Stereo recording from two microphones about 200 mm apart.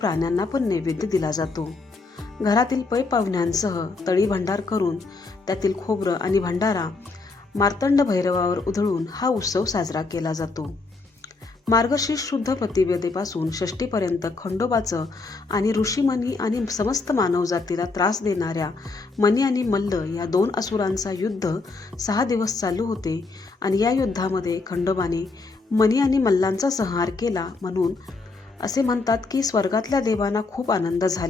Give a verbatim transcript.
प्राण्यांना पण नैवेद्य दिला जातो. घरातील पै पाहुण्यांसह तळी भंडार करून त्यातील खोबरं आणि भंडारा मार्तंड भैरवावर उधळून हा उत्सव साजरा केला जातो. मार्गशीर्ष शुद्ध प्रतिपदेपासून षष्टीपर्यंत खंडोबाचं आणि ऋषीमणी आणि समस्त मानवजातीला त्रास देणाऱ्या मणी आणि मल्ल या दोन असुरांचा युद्ध सहा दिवस चालू होते आणि या युद्धामध्ये खंडोबाने मणी आणि मल्लांचा संहार केला. म्हणून असे म्हणतात की स्वर्गातल्या देवांना खूप आनंद झाला.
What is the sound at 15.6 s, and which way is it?
A woman's voice, 15° left (ahead or behind).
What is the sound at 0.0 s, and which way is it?
A woman's voice, 20° left (ahead or behind).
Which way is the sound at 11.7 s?
20° left (ahead or behind).